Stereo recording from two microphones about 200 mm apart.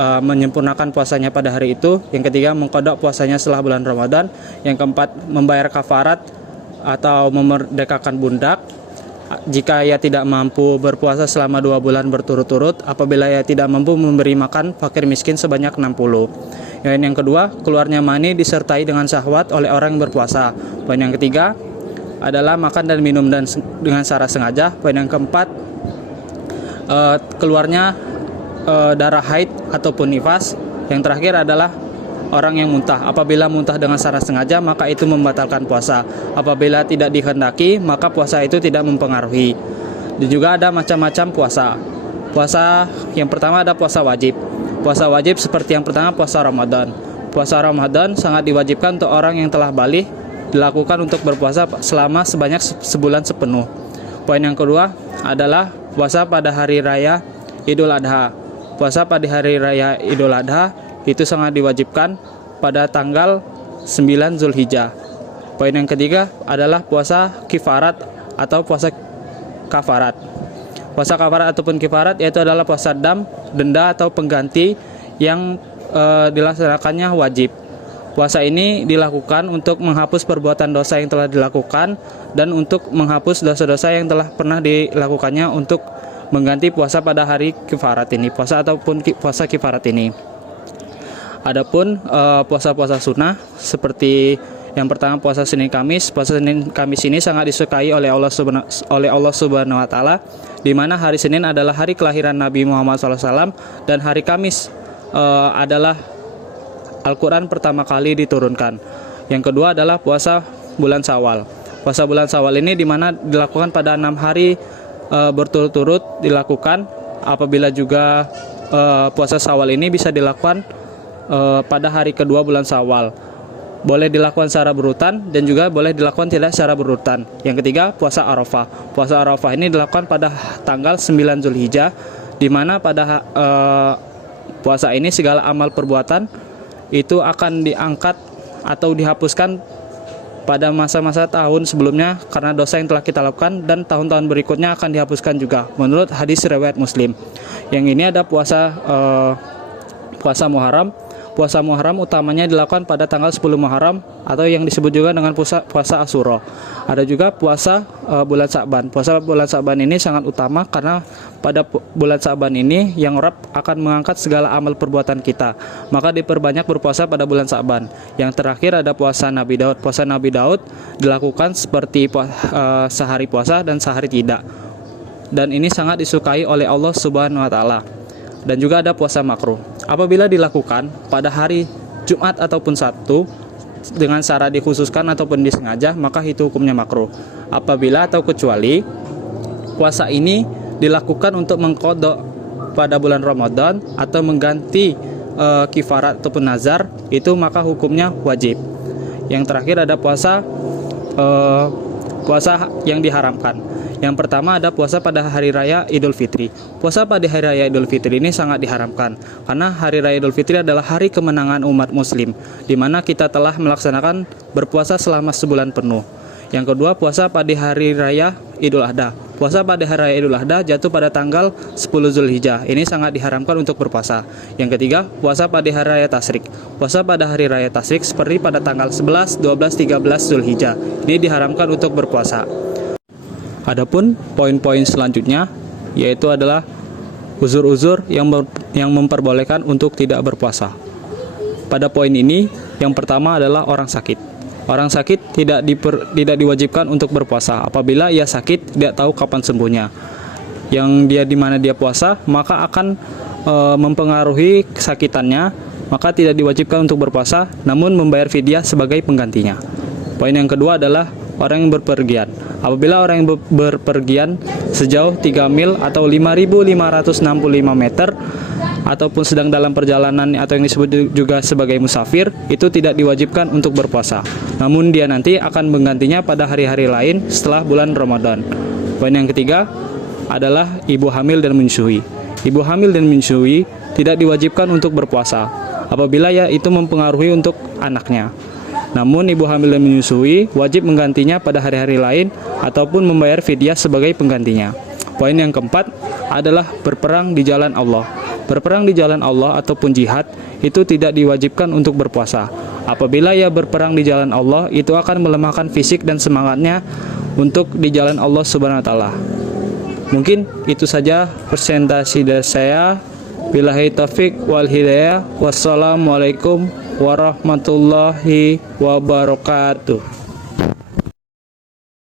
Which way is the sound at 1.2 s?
75° right (ahead or behind).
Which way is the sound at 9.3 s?
50° right (ahead or behind).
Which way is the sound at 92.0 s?
50° right (ahead or behind).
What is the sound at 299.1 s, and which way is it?
A man's voice, 50° right (ahead or behind).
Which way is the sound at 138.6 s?
50° right (ahead or behind).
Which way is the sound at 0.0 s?
65° right (ahead or behind).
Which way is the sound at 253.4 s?
50° right (ahead or behind).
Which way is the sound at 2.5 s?
75° right (ahead or behind).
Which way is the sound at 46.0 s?
55° right (ahead or behind).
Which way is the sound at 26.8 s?
55° right (ahead or behind).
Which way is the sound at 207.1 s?
55° right (ahead or behind).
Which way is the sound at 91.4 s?
45° right (ahead or behind).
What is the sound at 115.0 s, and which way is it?
A man's voice, 50° right (ahead or behind).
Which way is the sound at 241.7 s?
50° right (ahead or behind).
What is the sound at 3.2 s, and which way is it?
A man's voice, 55° right (ahead or behind).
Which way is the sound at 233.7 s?
50° right (ahead or behind).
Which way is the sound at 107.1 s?
50° right (ahead or behind).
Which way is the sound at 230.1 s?
50° right (ahead or behind).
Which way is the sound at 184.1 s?
55° right (ahead or behind).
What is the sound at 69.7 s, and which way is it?
A man's voice, 50° right (ahead or behind).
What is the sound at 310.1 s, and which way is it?
A man's voice, 50° right (ahead or behind).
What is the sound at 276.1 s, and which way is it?
Speech, 50° right (ahead or behind).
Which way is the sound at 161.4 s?
45° right (ahead or behind).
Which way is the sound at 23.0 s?
55° right (ahead or behind).